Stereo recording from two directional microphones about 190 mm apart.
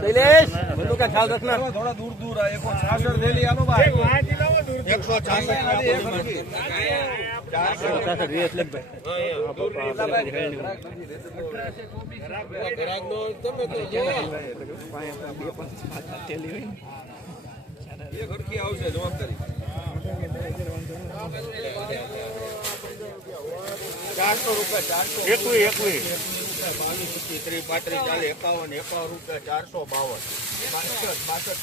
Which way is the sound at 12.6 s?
35° left (ahead or behind).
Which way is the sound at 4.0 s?
60° left (ahead or behind).